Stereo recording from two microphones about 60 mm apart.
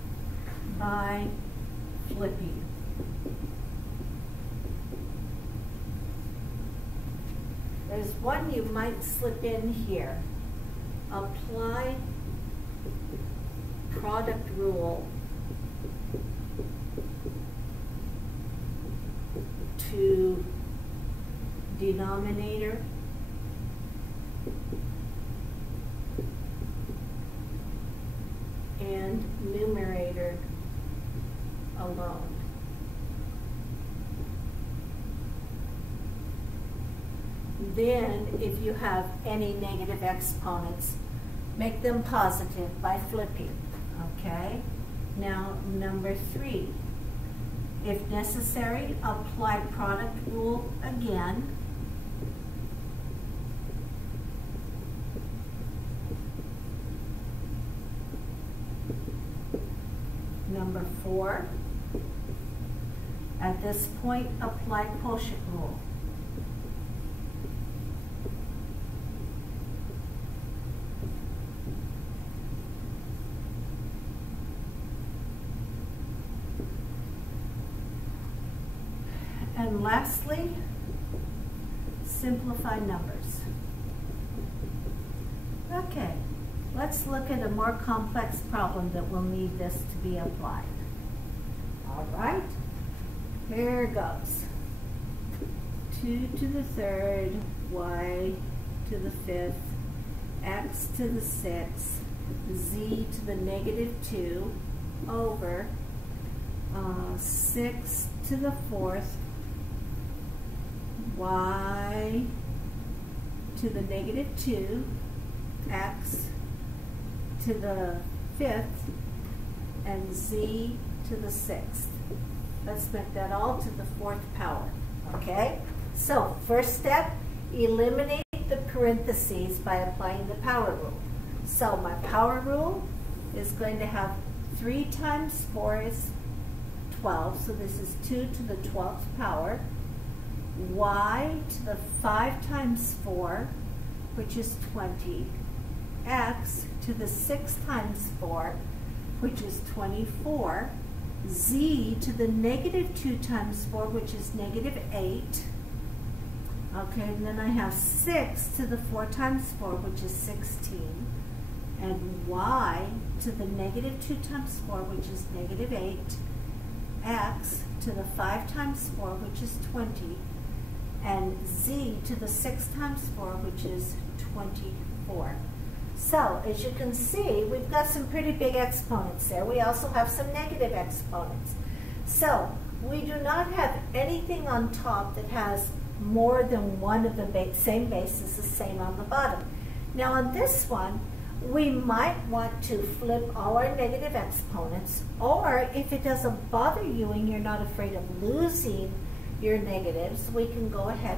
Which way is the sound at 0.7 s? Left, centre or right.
Centre.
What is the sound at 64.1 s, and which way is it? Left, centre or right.
A woman's voice, centre.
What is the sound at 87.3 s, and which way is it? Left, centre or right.
A woman's voice, centre.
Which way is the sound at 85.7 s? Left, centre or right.
Centre.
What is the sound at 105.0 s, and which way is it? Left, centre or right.
A woman's voice, centre.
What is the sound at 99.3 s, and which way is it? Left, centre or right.
A woman's voice, centre.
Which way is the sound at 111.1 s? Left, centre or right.
Centre.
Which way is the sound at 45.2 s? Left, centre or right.
Centre.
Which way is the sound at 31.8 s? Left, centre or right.
Centre.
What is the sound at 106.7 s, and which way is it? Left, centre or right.
A woman's voice, centre.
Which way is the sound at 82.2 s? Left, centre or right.
Left.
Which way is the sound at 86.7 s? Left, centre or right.
Left.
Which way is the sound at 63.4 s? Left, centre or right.
Left.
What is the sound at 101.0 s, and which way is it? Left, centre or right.
A woman's voice, centre.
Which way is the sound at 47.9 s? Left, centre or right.
Left.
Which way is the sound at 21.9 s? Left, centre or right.
Centre.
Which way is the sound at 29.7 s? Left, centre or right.
Centre.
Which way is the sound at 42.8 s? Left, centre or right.
Centre.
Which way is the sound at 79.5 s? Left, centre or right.
Centre.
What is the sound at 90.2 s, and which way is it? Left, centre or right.
A woman's voice, centre.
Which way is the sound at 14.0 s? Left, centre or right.
Centre.